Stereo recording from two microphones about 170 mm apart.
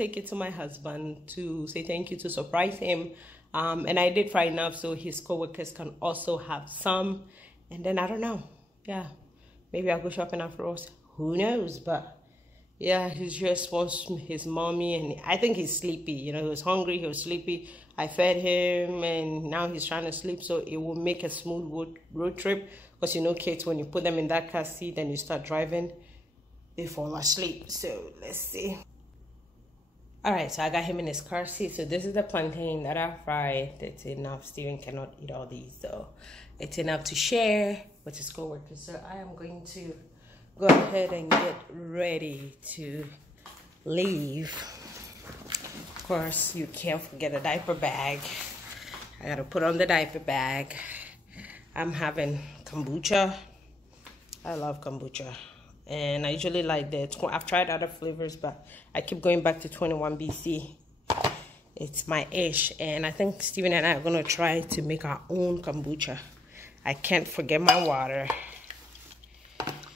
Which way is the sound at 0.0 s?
10° right (ahead or behind).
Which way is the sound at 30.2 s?
Centre (ahead or behind).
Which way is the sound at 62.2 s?
10° right (ahead or behind).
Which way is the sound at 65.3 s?
25° right (ahead or behind).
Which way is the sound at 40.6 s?
10° right (ahead or behind).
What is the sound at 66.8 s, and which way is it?
A woman's voice, 10° right (ahead or behind).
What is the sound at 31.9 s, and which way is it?
Speech, 10° left (ahead or behind).